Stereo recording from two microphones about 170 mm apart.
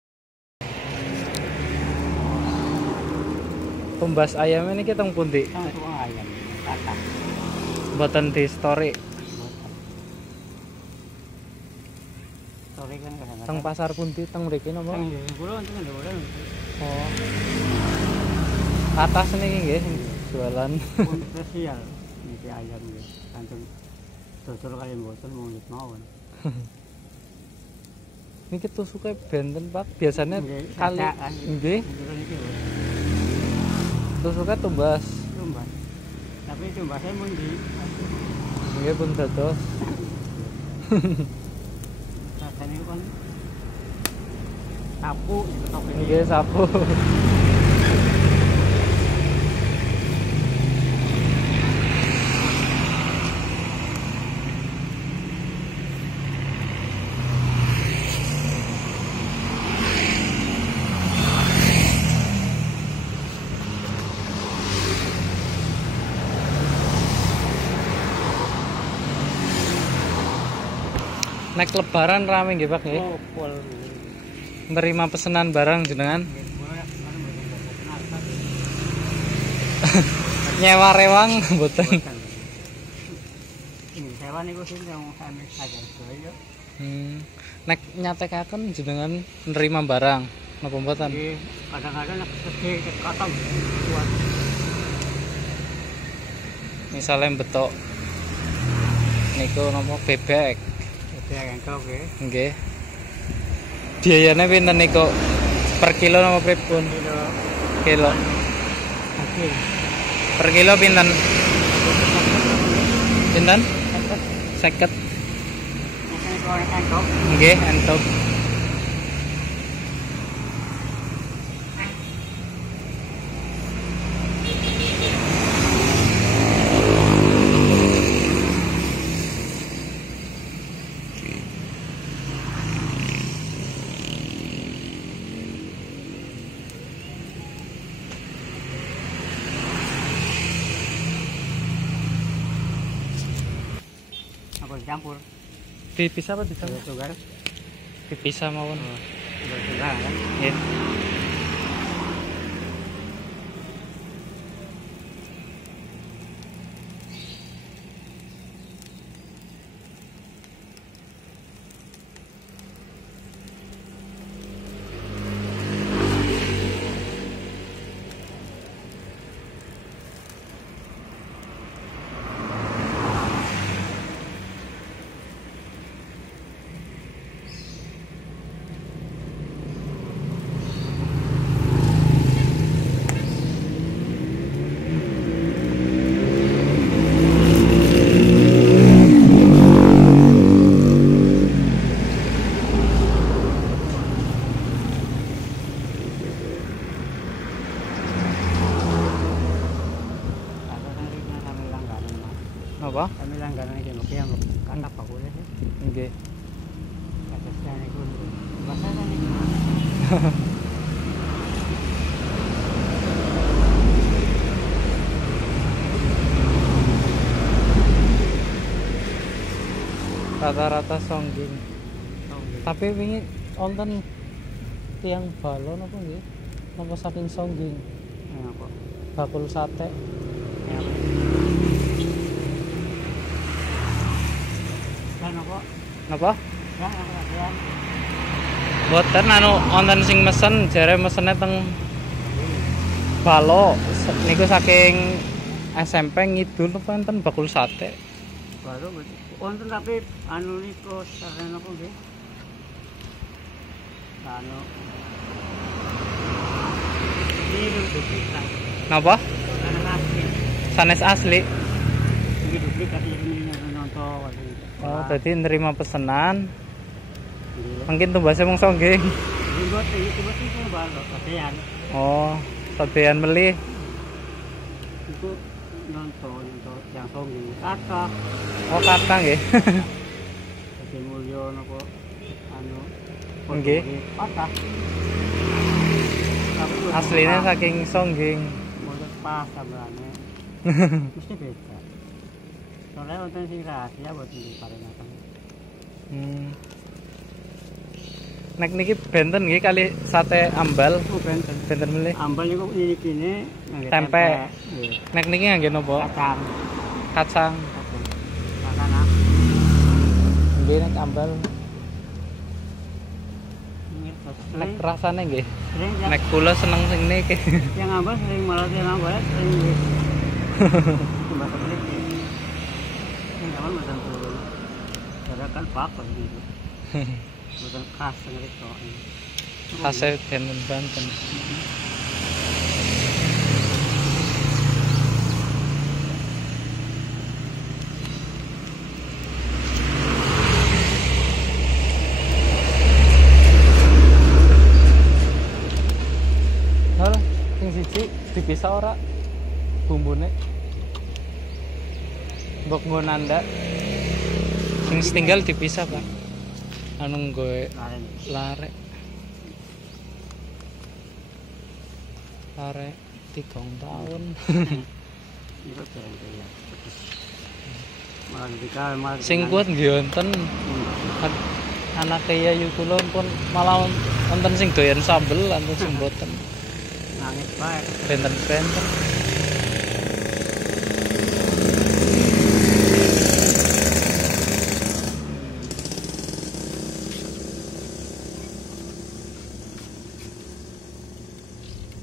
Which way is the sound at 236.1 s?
10° left (ahead or behind).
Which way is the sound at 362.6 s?
Centre (ahead or behind).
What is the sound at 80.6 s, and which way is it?
A man's voice, 20° left (ahead or behind).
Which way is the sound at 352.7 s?
35° right (ahead or behind).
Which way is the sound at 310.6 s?
20° left (ahead or behind).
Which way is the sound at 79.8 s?
25° left (ahead or behind).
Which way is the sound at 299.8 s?
10° left (ahead or behind).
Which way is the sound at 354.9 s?
5° right (ahead or behind).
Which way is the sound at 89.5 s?
20° left (ahead or behind).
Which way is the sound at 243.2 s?
10° left (ahead or behind).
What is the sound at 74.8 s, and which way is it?
Speech, 10° left (ahead or behind).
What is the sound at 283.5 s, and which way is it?
Speech, 15° left (ahead or behind).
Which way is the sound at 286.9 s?
10° left (ahead or behind).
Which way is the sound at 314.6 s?
10° right (ahead or behind).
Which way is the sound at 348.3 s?
30° right (ahead or behind).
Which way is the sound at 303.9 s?
10° left (ahead or behind).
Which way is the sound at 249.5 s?
Centre (ahead or behind).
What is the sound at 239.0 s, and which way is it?
Speech, 5° right (ahead or behind).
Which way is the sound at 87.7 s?
25° left (ahead or behind).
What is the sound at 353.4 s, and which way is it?
Speech, 70° left (ahead or behind).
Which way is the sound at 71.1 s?
Centre (ahead or behind).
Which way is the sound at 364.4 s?
20° left (ahead or behind).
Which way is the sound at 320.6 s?
10° left (ahead or behind).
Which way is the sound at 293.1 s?
15° left (ahead or behind).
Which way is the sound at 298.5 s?
10° left (ahead or behind).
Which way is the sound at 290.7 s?
15° left (ahead or behind).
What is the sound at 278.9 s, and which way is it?
Speech, 15° left (ahead or behind).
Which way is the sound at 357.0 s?
5° right (ahead or behind).